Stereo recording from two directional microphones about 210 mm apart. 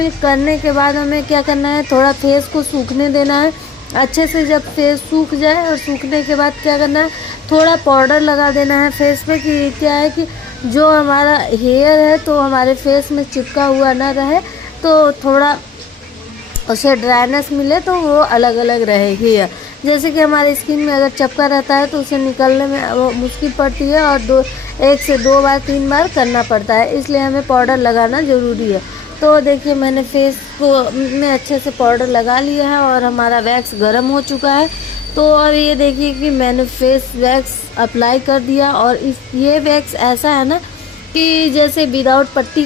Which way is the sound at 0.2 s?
20° left (ahead or behind).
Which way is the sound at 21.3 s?
15° left (ahead or behind).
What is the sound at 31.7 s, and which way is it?
Speech, 15° left (ahead or behind).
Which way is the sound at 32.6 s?
35° left (ahead or behind).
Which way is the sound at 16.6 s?
15° left (ahead or behind).